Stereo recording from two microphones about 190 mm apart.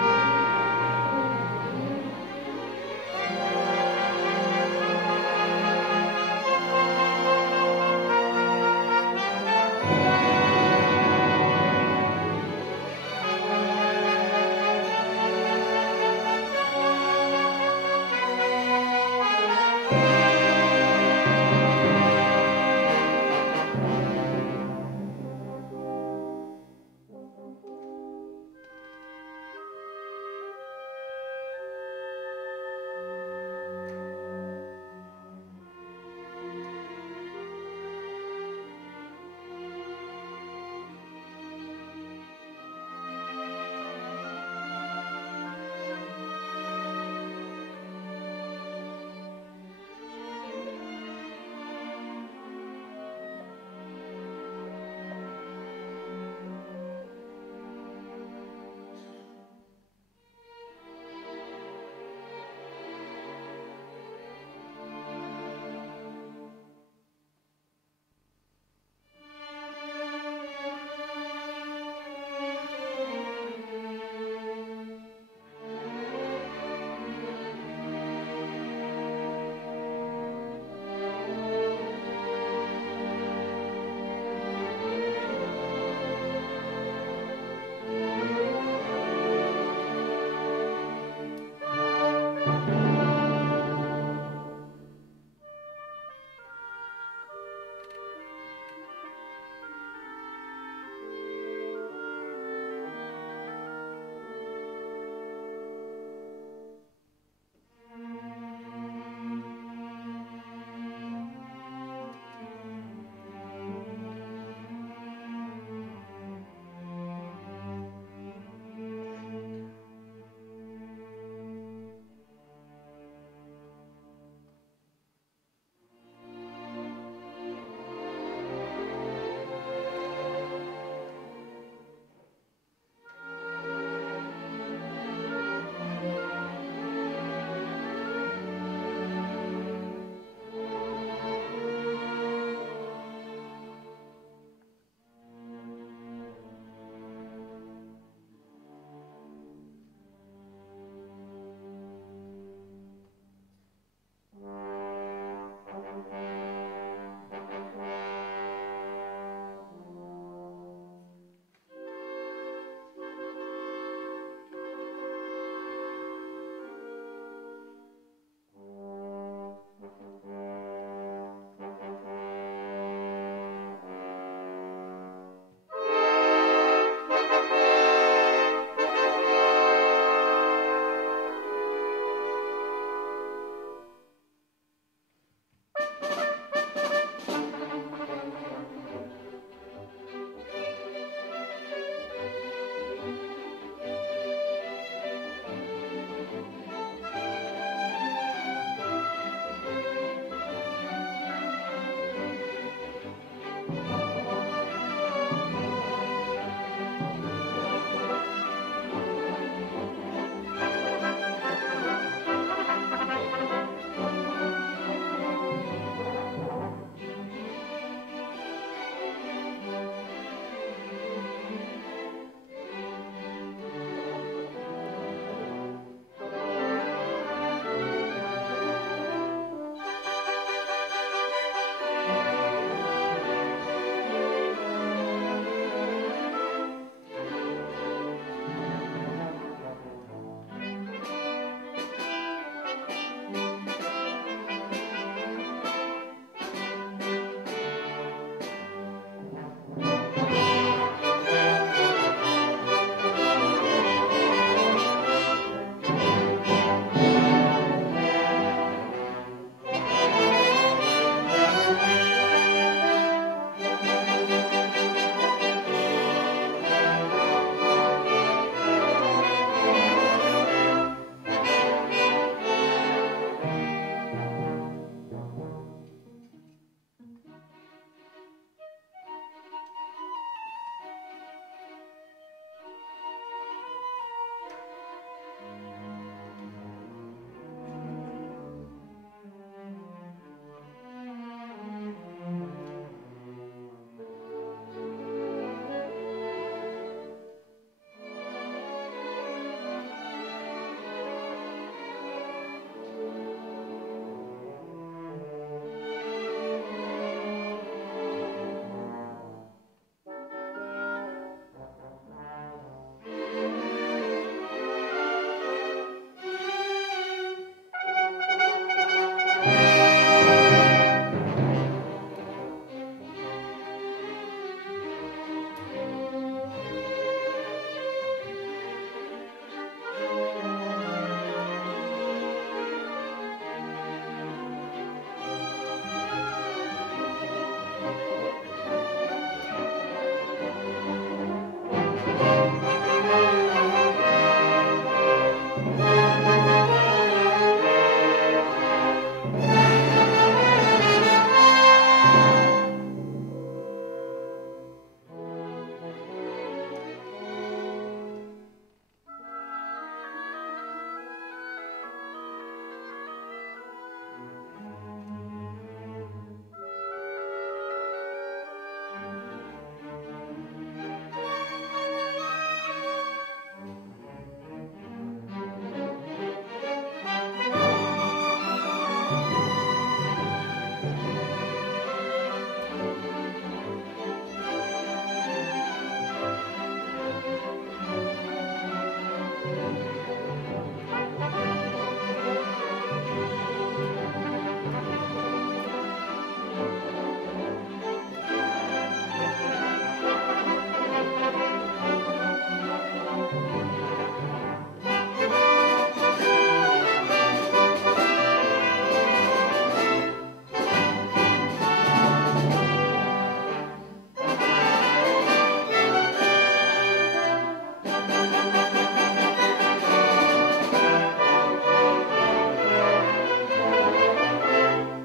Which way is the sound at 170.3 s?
45° right (ahead or behind).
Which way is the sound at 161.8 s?
25° right (ahead or behind).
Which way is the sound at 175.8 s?
45° right (ahead or behind).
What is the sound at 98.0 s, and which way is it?
Music, 30° right (ahead or behind).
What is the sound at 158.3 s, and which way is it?
Music, 50° right (ahead or behind).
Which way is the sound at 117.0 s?
10° left (ahead or behind).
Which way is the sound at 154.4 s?
50° right (ahead or behind).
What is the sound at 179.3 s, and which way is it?
Music, 25° right (ahead or behind).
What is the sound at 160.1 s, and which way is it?
Brass instrument, 40° right (ahead or behind).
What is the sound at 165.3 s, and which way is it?
Music, 25° right (ahead or behind).